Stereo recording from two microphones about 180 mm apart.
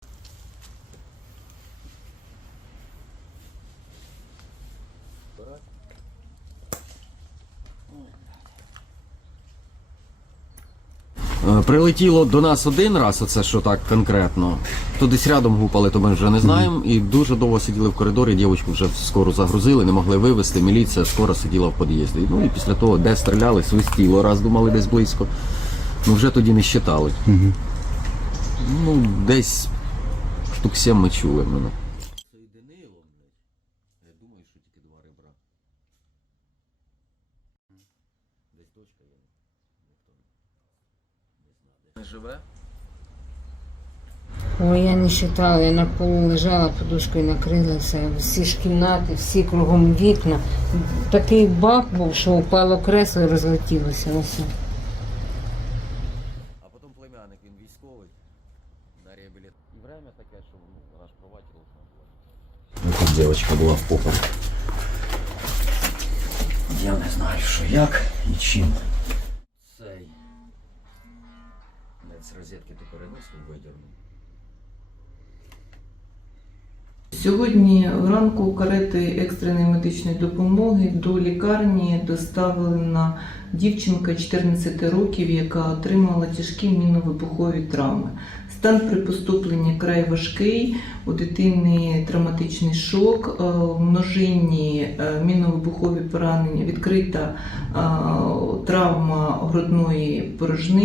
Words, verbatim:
But прилетіло до нас один раз, оце що так конкретно, то десь рядом гупали, то ми вже не знаємо, mm-hmm. і дуже довго сиділи в коридорі, дівчинку вже скоро загрузили, не могли вивезти, міліція скоро сиділа в під'їзді. Ну і після того, де стріляли, свистіло, раз думали десь близько, ну вже тоді не щитали. Mm-hmm. Ну, десь штук сім ми чули мене. Я думаю, що тільки два ребра. Десь точка є. Не живе? Ой, я не считала, я на полу лежала, подушкою накрилася, всі ж кімнати, всі кругом вікна. Такий бах був, що упало кресло і розлетілося. Ось. А потім племянник, він військовий, на реабілітації. І время таке, що наш проводив. Тут дівчинка була в попорі. Я не знаю, що як і чим. Цей. З розетки ти переносив, видірнув. Сьогодні вранку карети екстреної медичної допомоги до лікарні доставлена дівчинка чотирнадцяти років, яка отримала тяжкі мінно-вибухові травми. Стан при поступленні край важкий, у дитини травматичний шок, множинні мінно-вибухові поранення, відкрита травма грудної порожнини.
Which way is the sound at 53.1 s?
15° left (ahead or behind).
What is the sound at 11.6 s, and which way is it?
Speech, 25° left (ahead or behind).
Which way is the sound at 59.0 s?
15° right (ahead or behind).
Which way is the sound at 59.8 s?
25° left (ahead or behind).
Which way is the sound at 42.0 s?
20° left (ahead or behind).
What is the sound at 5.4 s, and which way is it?
Music, 40° right (ahead or behind).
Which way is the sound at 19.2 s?
5° left (ahead or behind).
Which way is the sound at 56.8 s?
10° right (ahead or behind).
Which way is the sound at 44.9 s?
40° left (ahead or behind).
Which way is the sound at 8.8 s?
25° right (ahead or behind).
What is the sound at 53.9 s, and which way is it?
Speech, 35° left (ahead or behind).